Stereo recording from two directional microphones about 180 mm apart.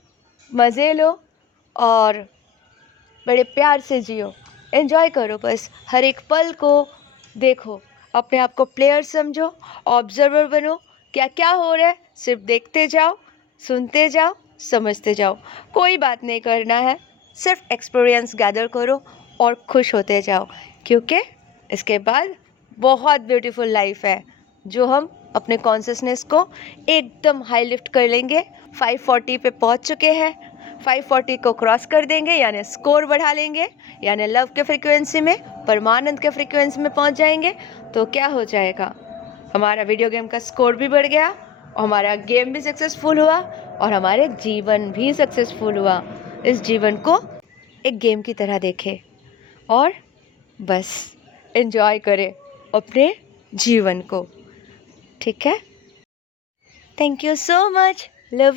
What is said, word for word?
मज़े लो और बड़े प्यार से जियो, एंजॉय करो, बस हर एक पल को देखो, अपने आप को प्लेयर समझो, ऑब्जर्वर बनो, क्या क्या हो रहा है सिर्फ देखते जाओ, सुनते जाओ, समझते जाओ, कोई बात नहीं करना है, सिर्फ एक्सपीरियंस गैदर करो और खुश होते जाओ, क्योंकि इसके बाद बहुत ब्यूटीफुल लाइफ है जो हम अपने कॉन्शियसनेस को एकदम हाई लिफ्ट कर लेंगे। फाइव फोर्टी पे पहुंच चुके हैं, फाइव फोर्टी को क्रॉस कर देंगे, यानी स्कोर बढ़ा लेंगे, यानी लव के फ्रीक्वेंसी में, परमानंद के फ्रीक्वेंसी में पहुंच जाएंगे। तो क्या हो जाएगा, हमारा वीडियो गेम का स्कोर भी बढ़ गया, हमारा गेम भी सक्सेसफुल हुआ और हमारे जीवन भी सक्सेसफुल हुआ। इस जीवन को एक गेम की तरह देखें और बस एंजॉय करें अपने जीवन को, ठीक है। Thank you so much, love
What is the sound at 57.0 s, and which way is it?
A woman's voice, 25° left (ahead or behind).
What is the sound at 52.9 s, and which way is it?
A woman's voice, 35° left (ahead or behind).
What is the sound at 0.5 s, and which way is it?
A woman's voice, 20° left (ahead or behind).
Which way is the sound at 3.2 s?
20° left (ahead or behind).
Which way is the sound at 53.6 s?
20° left (ahead or behind).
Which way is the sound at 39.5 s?
35° left (ahead or behind).